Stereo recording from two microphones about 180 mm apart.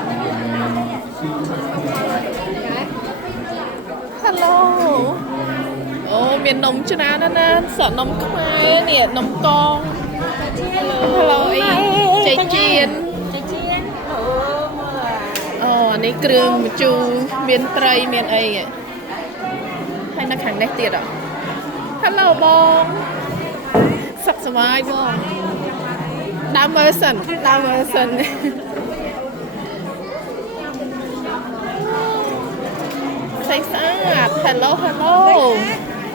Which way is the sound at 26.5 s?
60° right (ahead or behind).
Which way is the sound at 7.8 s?
30° right (ahead or behind).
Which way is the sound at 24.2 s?
75° right (ahead or behind).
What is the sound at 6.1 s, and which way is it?
A woman's voice, 75° right (ahead or behind).